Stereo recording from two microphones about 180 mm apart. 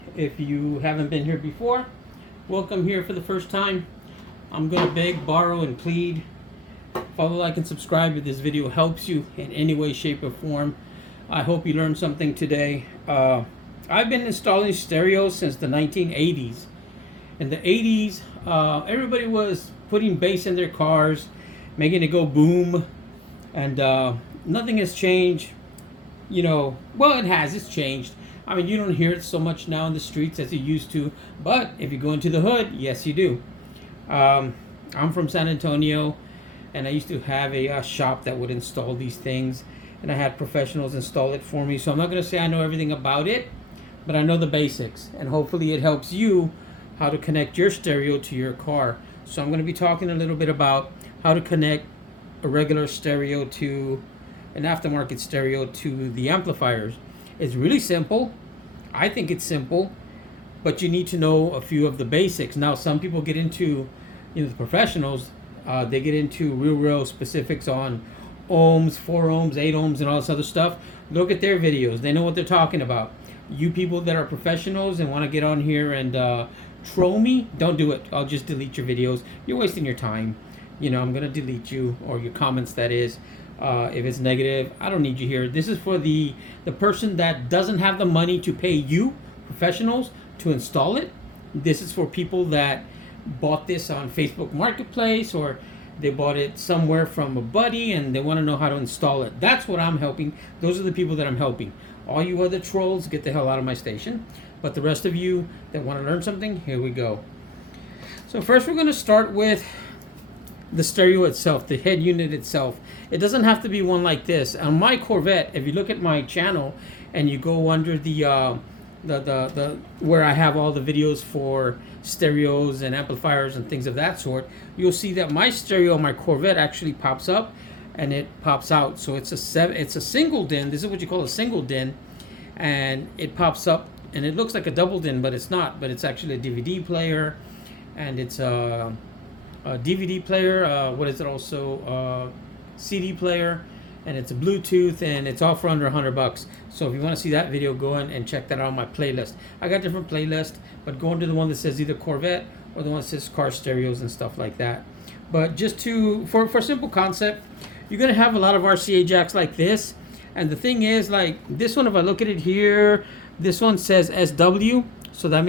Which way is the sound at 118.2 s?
55° left (ahead or behind).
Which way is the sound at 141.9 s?
55° left (ahead or behind).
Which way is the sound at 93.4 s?
55° left (ahead or behind).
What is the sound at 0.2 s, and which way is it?
Speech, 40° left (ahead or behind).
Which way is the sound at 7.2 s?
30° left (ahead or behind).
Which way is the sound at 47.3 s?
45° left (ahead or behind).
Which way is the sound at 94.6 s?
30° left (ahead or behind).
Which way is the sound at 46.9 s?
55° left (ahead or behind).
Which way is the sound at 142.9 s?
50° left (ahead or behind).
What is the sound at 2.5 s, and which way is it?
Speech, 35° left (ahead or behind).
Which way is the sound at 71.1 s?
45° left (ahead or behind).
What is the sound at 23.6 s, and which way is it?
A man's voice, 35° left (ahead or behind).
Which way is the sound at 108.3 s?
60° left (ahead or behind).